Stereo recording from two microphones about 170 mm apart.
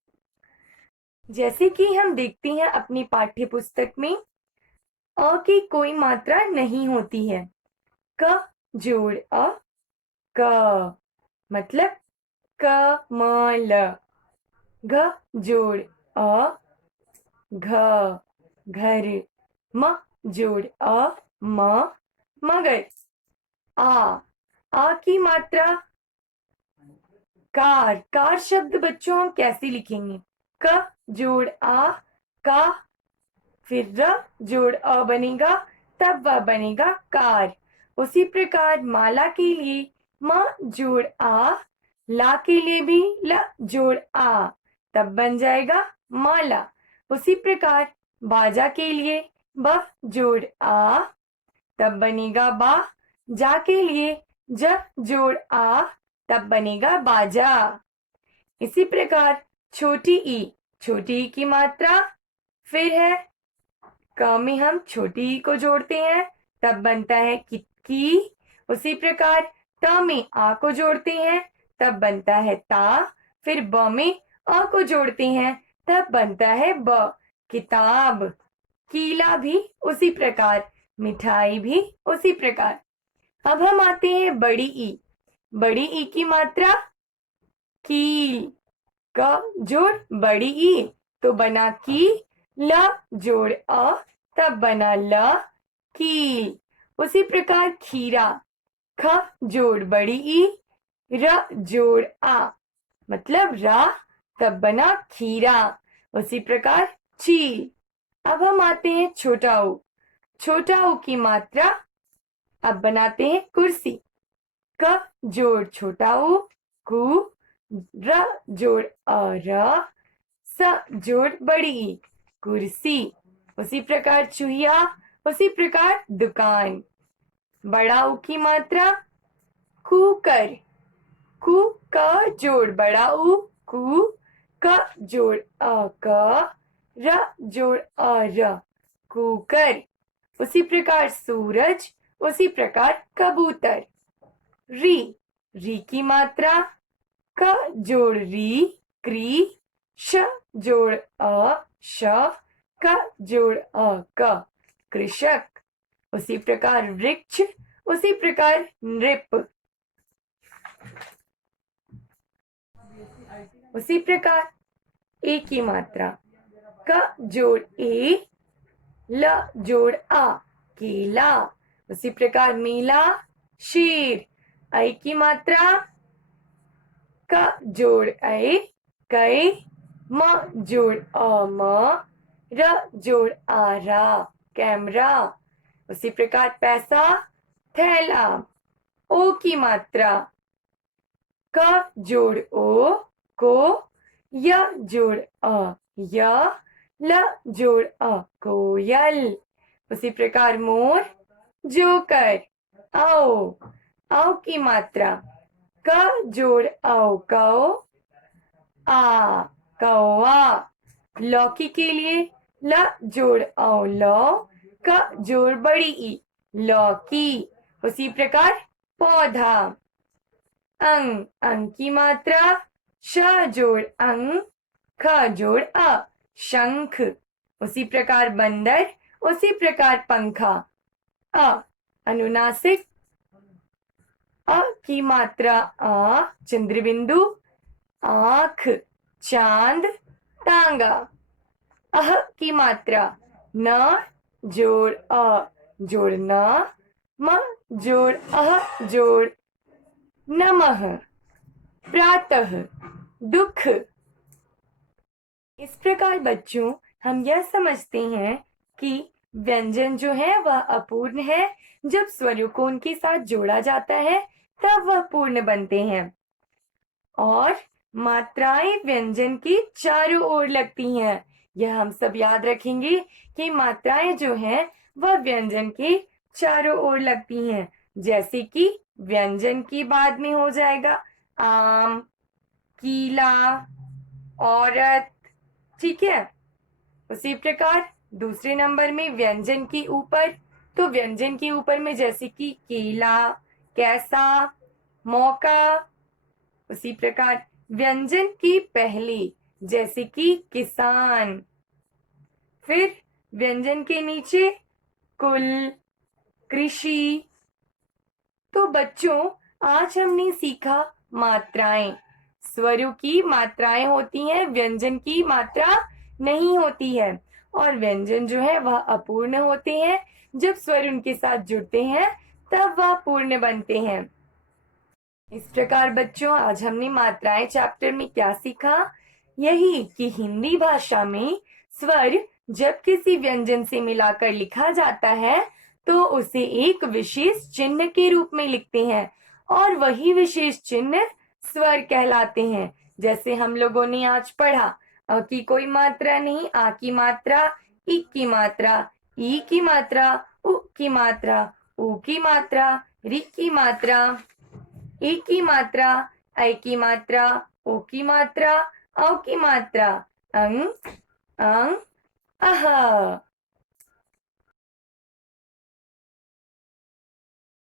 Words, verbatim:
जैसे कि हम देखते हैं अपनी पाठ्य पुस्तक में अ की कोई मात्रा नहीं होती है। क जोड़ अ, क मतलब कमल। घ जोड़ अ, घ घर। म जोड़ अ, म मगर। आ आ की मात्रा कार। कार शब्द बच्चों हम कैसे लिखेंगे? क जोड़ आ, का, फिर र जोड़ अ बनेगा, तब वह बनेगा कार। उसी प्रकार माला के लिए म जोड़ आ, ला के लिए भी ल जोड़ आ, तब बन जाएगा माला। उसी प्रकार बाजा के लिए ब जोड़ आ, तब बनेगा बा। जा के लिए ज जोड़ आ, तब बनेगा बाजा। इसी प्रकार छोटी ई, छोटी ई की मात्रा फिर है क में हम छोटी ई को जोड़ते हैं, तब बनता है कितकी। उसी प्रकार त में आ को जोड़ते हैं, तब बनता है ता। फिर ब में अ को जोड़ते हैं, तब बनता है ब, किताब। कीला भी उसी प्रकार, मिठाई भी उसी प्रकार। अब हम आते हैं बड़ी ई। बड़ी ई की मात्रा कील। क जोड़ बड़ी ई तो बना की। ल जोड़ अ, तब बना ल, कील। उसी प्रकार खीरा। ख जोड़ बड़ी ई, र जोड़ आ, मतलब रा, तब बना खीरा। उसी प्रकार चील। अब हम आते हैं छोटा ऊ। छोटा ऊ की मात्रा अब बनाते हैं कुर्सी। क जोड़ छोटा ऊ, कु, र जोड़ अ र, स जोड़ बड़ी ई, कुर्सी। उसी प्रकार चूहिया, उसी प्रकार दुकान। बड़ा ऊ की मात्रा कुकर। कु क जोड़ बड़ा ऊ, कु, क जोड़ अ क, र जोड़ अ र, कुकर। उसी प्रकार सूरज, उसी प्रकार कबूतर। री, री की मात्रा क जोड़ री, क्री, श जोड़ अ, श, क जोड़ अ क, कृषक। उसी प्रकार वृक्ष, उसी प्रकार नृप। उसी प्रकार ए की मात्रा क जोड़ ए, ल जोड़ आ, केला। उसी प्रकार मेला, शेर। ऐ की मात्रा क जोड़ ऐ, कै, म जोड़ अ म, र जोड़ आ रा, कैमरा। उसी प्रकार पैसा, थैला। ओ की मात्रा ક જોડ ઓ કો, ય જોડ અ ય, ल जोड़ अ कोयल। उसी प्रकार मोर जोकर औ, औ की मात्रा क जोड़ औ कौ, आ कौआ। लौकी के लिए ल जोड़ औ लो, क जोड़ बड़ी ई लौकी। उसी प्रकार पौधा अंग, अंग की मात्रा श जोड़ अंग, ख जोड़ अ शंख। उसी प्रकार बंदर, उसी प्रकार पंखा अ अनुनासिक, अ की मात्रा आ चंद्रबिंदु, आंख चांद, टांगा। अह की मात्रा न जोड़ अ जोड़ न, म जोड़ अह जोड़ नमः। प्रातः दुख। इस प्रकार बच्चों हम यह समझते हैं कि व्यंजन जो है वह अपूर्ण है, जब स्वरों को उनके साथ जोड़ा जाता है तब वह पूर्ण बनते हैं। और मात्राएं व्यंजन की चारों ओर लगती हैं। यह हम सब याद रखेंगे कि मात्राएं जो हैं वह व्यंजन के चारों ओर लगती हैं। जैसे कि व्यंजन की बाद में हो जाएगा आम, कीला, औरत, ठीक है। उसी प्रकार दूसरे नंबर में व्यंजन के ऊपर, तो व्यंजन के ऊपर में जैसे कि केला, कैसा, मौका। उसी प्रकार व्यंजन के पहले जैसे कि किसान, फिर व्यंजन के नीचे कुल, कृषि। तो बच्चों आज हमने सीखा मात्राएं। स्वरों की मात्राएं होती हैं, व्यंजन की मात्रा नहीं होती है। और व्यंजन जो है वह अपूर्ण होते हैं, जब स्वर उनके साथ जुड़ते हैं तब वह पूर्ण बनते हैं। इस प्रकार बच्चों आज हमने मात्राएं चैप्टर में क्या सीखा? यही कि हिंदी भाषा में स्वर जब किसी व्यंजन से मिलाकर लिखा जाता है तो उसे एक विशेष चिन्ह के रूप में लिखते हैं, और वही विशेष चिन्ह स्वर कहलाते हैं। जैसे हम लोगों ने आज पढ़ा, अ की कोई मात्रा नहीं, आ की मात्रा, इ की मात्रा, ई की मात्रा, उ की मात्रा, ऊ की मात्रा, रि की मात्रा, ई की मात्रा, ऐ की मात्रा, ओ की मात्रा, औ की मात्रा, अंग, अंग, अह।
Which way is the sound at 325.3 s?
45° right (ahead or behind).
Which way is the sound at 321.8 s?
45° right (ahead or behind).